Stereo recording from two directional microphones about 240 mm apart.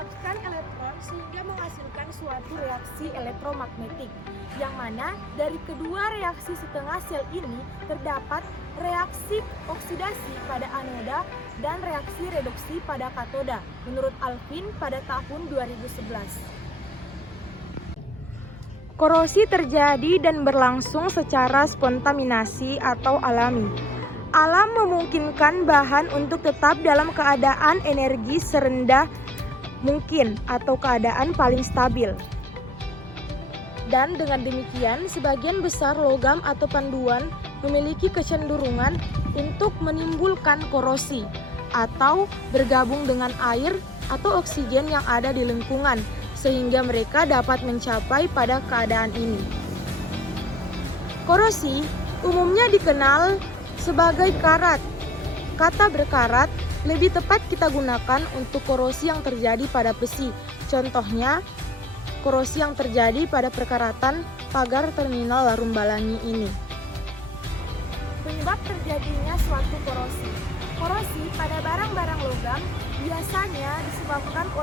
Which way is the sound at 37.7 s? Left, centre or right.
Centre.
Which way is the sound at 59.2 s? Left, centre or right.
Centre.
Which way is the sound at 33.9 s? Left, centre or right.
Centre.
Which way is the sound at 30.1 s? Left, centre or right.
Centre.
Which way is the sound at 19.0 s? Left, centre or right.
Centre.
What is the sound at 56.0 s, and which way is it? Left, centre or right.
A woman's voice, centre.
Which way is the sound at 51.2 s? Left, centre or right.
Centre.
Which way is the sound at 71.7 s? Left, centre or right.
Centre.